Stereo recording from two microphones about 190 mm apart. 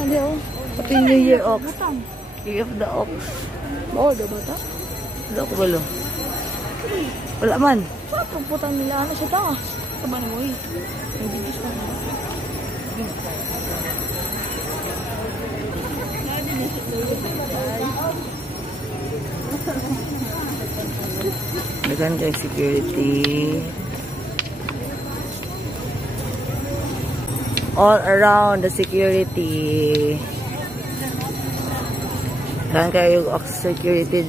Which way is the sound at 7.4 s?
10° right (ahead or behind).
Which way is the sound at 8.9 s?
30° right (ahead or behind).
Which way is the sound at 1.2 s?
10° right (ahead or behind).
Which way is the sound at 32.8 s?
10° right (ahead or behind).